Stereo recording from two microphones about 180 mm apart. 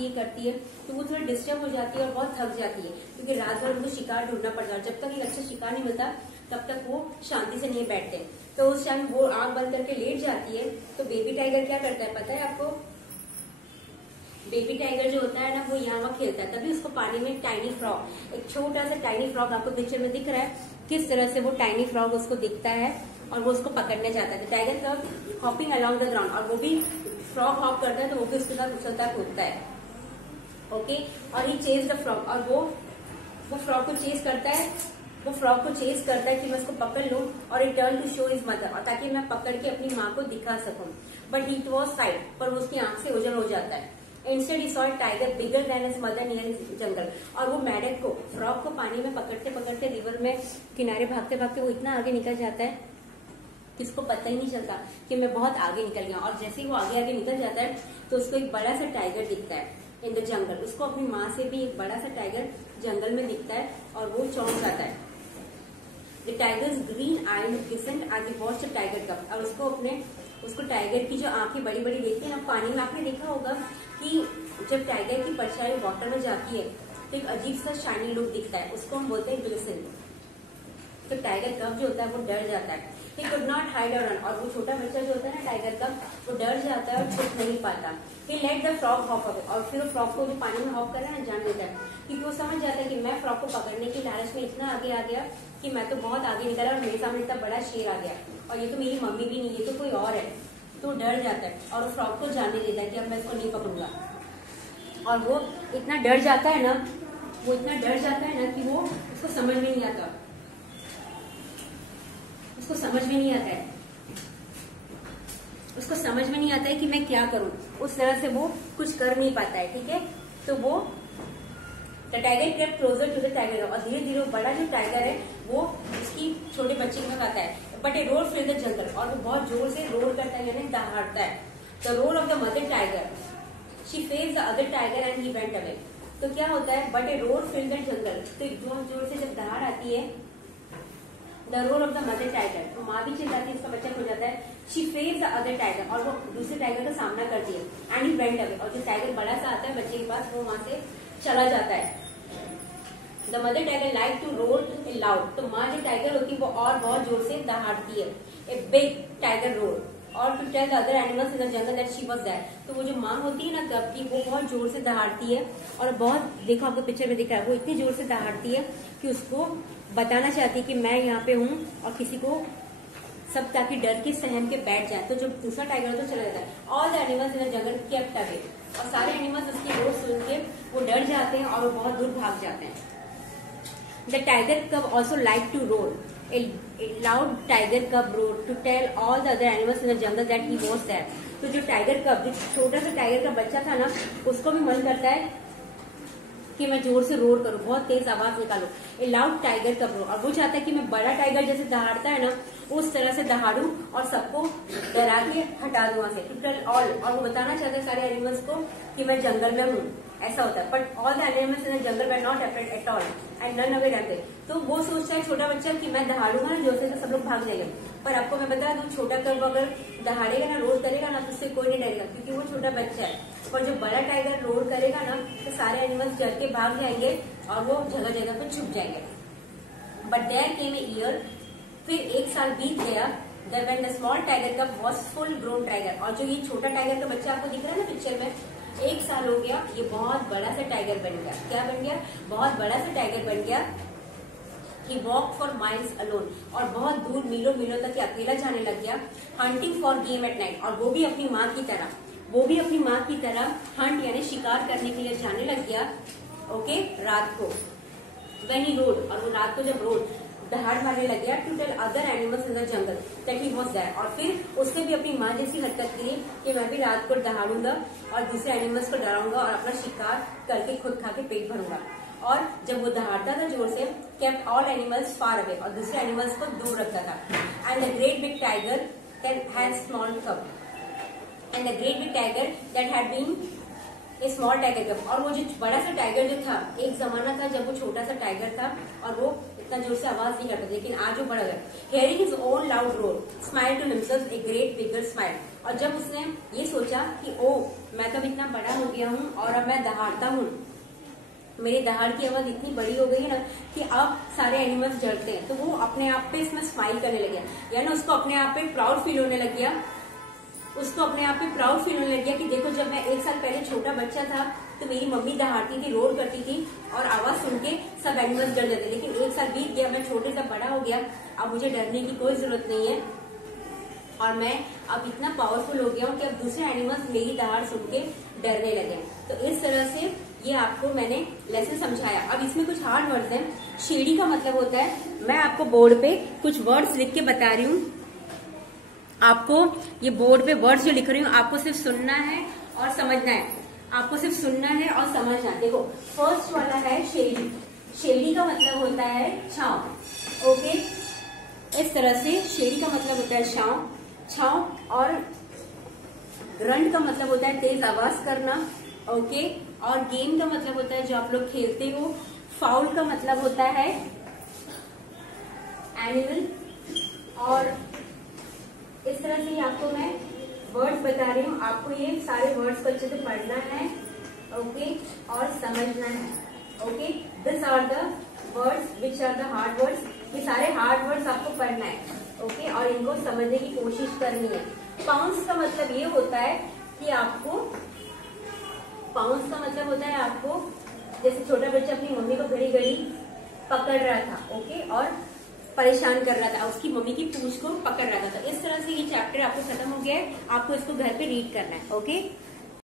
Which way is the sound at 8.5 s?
20° left (ahead or behind).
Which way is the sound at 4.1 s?
20° left (ahead or behind).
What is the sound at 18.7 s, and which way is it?
A woman's voice, 20° left (ahead or behind).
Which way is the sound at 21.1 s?
35° left (ahead or behind).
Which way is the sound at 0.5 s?
30° left (ahead or behind).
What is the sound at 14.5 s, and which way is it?
A woman's voice, 30° left (ahead or behind).